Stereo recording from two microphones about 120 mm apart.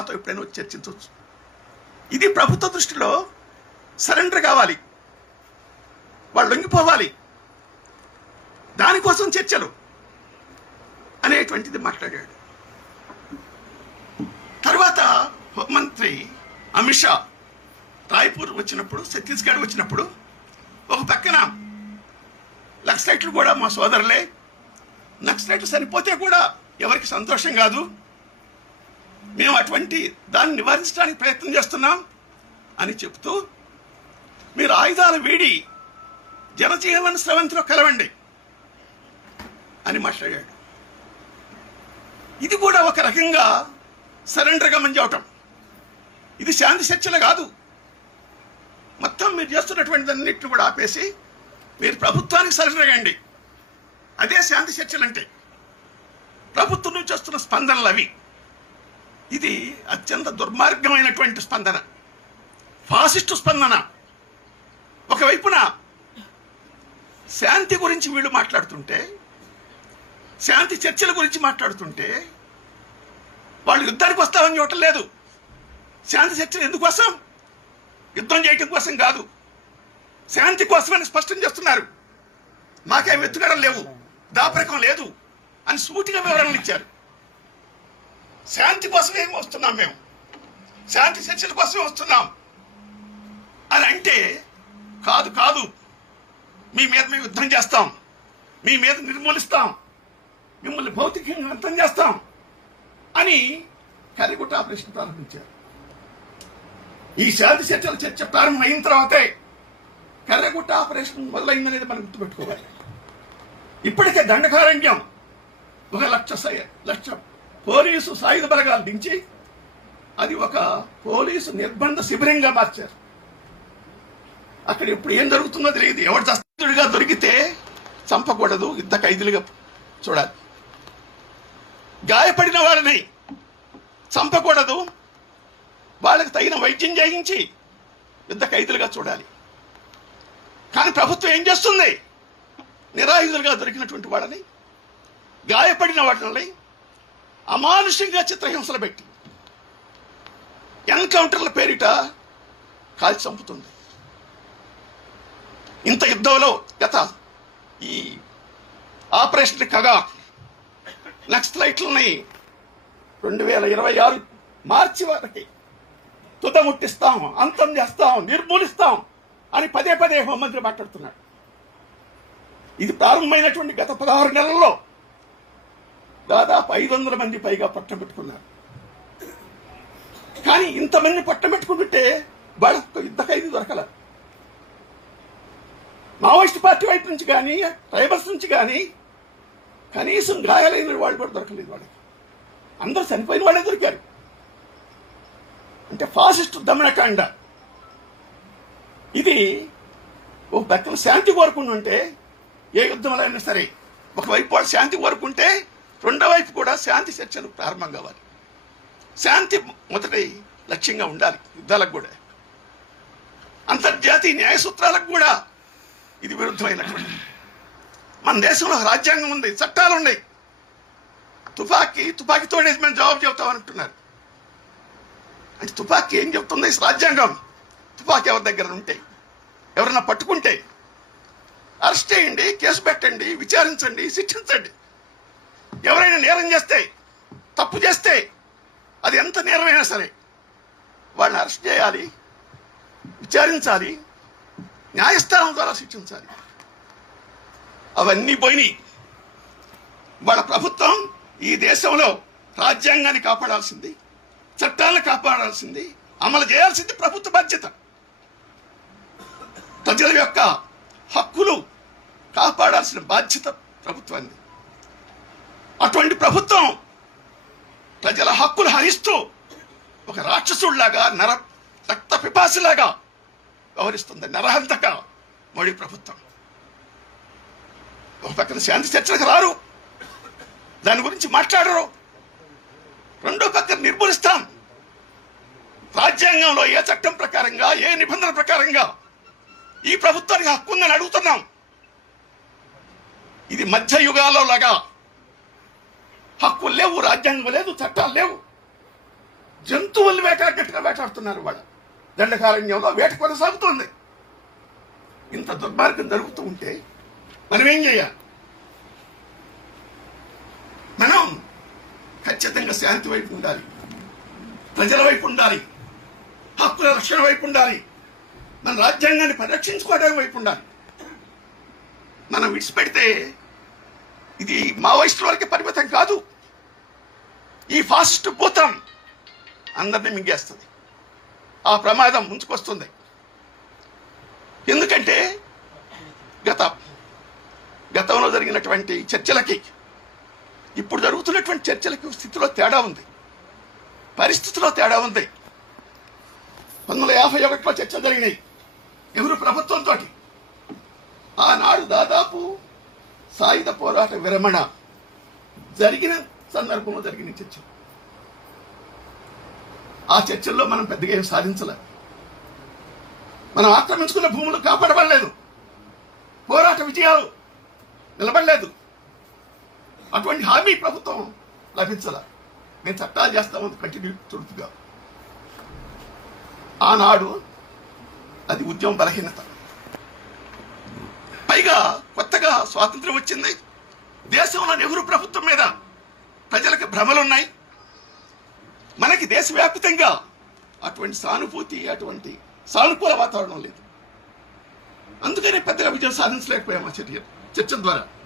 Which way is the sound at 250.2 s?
65° right (ahead or behind).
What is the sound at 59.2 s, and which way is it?
A man's voice, 65° right (ahead or behind).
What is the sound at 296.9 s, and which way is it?
Speech, 50° right (ahead or behind).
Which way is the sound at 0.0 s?
Centre (ahead or behind).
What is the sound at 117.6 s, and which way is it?
A man's voice, 50° right (ahead or behind).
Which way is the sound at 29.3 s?
70° right (ahead or behind).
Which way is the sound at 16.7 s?
80° right.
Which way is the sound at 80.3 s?
55° right (ahead or behind).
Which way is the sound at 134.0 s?
60° right (ahead or behind).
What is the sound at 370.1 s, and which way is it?
A man's voice, 40° right (ahead or behind).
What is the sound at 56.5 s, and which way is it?
A man's voice, 60° right (ahead or behind).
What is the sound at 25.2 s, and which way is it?
A man's voice, 80° right.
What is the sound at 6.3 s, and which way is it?
A man's voice, 15° left (ahead or behind).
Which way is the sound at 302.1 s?
25° right (ahead or behind).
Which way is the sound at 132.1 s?
55° right (ahead or behind).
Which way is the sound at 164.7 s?
65° right (ahead or behind).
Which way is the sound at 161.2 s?
55° right (ahead or behind).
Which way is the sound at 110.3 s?
50° right (ahead or behind).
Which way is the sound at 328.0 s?
50° right (ahead or behind).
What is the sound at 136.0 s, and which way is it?
A man's voice, 55° right (ahead or behind).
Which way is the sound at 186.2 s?
55° right (ahead or behind).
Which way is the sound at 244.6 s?
35° right (ahead or behind).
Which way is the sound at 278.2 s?
65° right (ahead or behind).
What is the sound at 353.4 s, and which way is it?
A man's voice, 40° right (ahead or behind).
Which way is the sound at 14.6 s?
90° right.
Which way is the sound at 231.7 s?
35° right (ahead or behind).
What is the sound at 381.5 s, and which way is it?
Speech, 55° right (ahead or behind).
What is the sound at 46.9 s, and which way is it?
A man's voice, 60° right (ahead or behind).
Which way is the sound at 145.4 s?
60° right (ahead or behind).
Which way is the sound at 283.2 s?
65° right (ahead or behind).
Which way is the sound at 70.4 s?
60° right (ahead or behind).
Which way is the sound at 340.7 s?
50° right (ahead or behind).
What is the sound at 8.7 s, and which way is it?
A man's voice, 15° left (ahead or behind).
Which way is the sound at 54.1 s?
25° right (ahead or behind).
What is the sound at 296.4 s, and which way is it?
Speech, 35° right (ahead or behind).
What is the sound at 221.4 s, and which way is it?
Speech, 35° right (ahead or behind).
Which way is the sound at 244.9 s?
35° right (ahead or behind).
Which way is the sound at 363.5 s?
40° right (ahead or behind).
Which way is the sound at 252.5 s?
70° right (ahead or behind).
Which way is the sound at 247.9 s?
40° right (ahead or behind).